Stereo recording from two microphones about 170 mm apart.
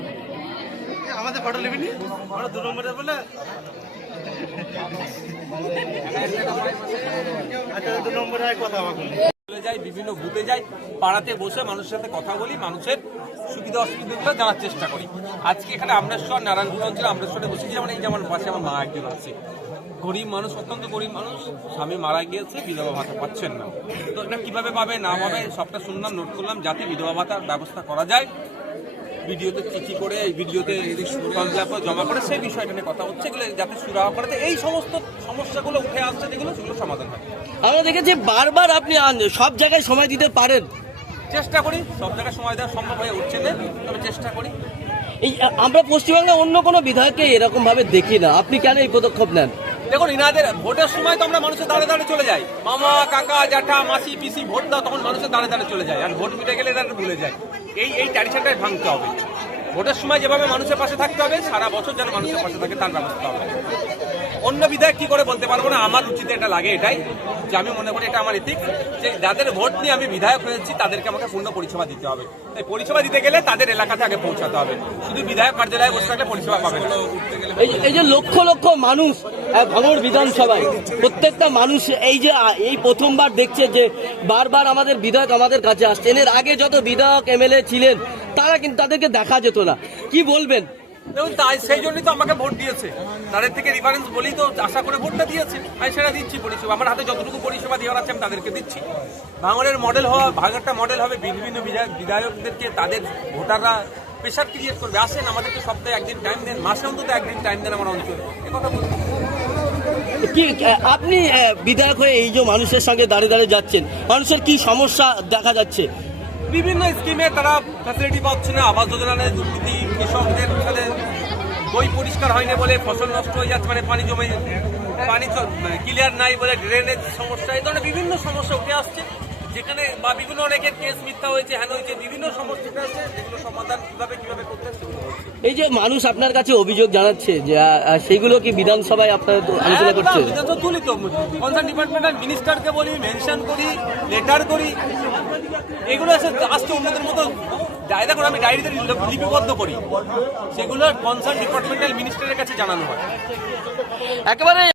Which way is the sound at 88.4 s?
65° right (ahead or behind).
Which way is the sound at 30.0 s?
10° right (ahead or behind).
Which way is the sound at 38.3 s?
45° right (ahead or behind).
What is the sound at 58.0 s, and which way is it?
A man's voice, 10° right (ahead or behind).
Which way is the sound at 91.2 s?
10° right (ahead or behind).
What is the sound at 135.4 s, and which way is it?
A man's voice, 50° right (ahead or behind).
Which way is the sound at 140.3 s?
10° right (ahead or behind).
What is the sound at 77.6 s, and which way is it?
A man's voice, 50° right (ahead or behind).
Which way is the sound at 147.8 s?
10° right (ahead or behind).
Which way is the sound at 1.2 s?
15° right (ahead or behind).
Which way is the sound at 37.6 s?
60° right (ahead or behind).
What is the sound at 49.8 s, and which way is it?
Speech, 5° right (ahead or behind).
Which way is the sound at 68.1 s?
10° right (ahead or behind).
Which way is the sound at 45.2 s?
45° right (ahead or behind).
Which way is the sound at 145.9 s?
10° right (ahead or behind).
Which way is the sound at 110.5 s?
45° right (ahead or behind).